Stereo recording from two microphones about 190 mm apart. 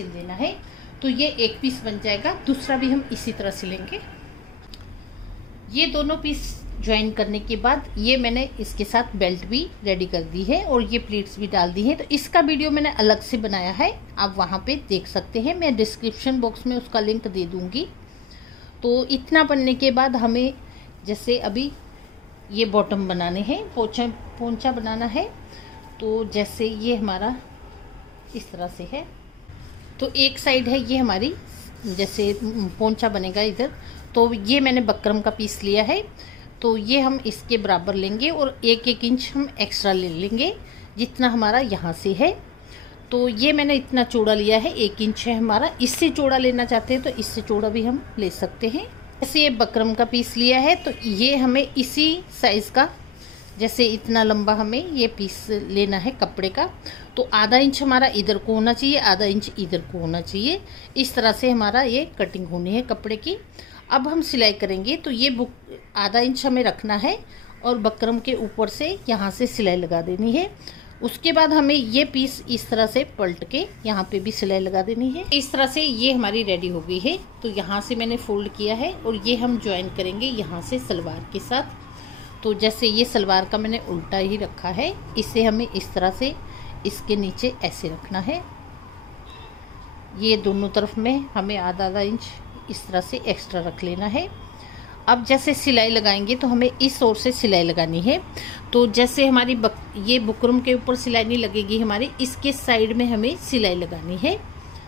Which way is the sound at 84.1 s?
45° left (ahead or behind).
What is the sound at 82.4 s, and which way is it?
A woman's voice, 45° left (ahead or behind).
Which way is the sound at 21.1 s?
45° left (ahead or behind).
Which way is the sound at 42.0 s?
55° left (ahead or behind).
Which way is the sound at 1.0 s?
55° left (ahead or behind).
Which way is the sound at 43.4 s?
45° left (ahead or behind).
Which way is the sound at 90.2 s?
50° left (ahead or behind).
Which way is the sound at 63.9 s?
50° left (ahead or behind).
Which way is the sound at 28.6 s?
45° left (ahead or behind).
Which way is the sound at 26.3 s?
50° left (ahead or behind).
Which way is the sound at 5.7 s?
45° left (ahead or behind).